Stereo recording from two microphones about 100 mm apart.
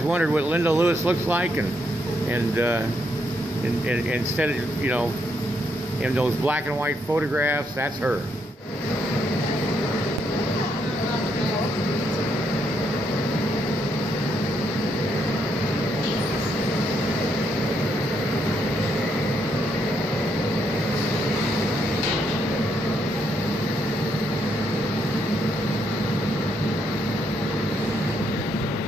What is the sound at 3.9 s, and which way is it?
Speech, 15° right (ahead or behind).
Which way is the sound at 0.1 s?
15° right (ahead or behind).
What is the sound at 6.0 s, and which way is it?
Speech, 10° right (ahead or behind).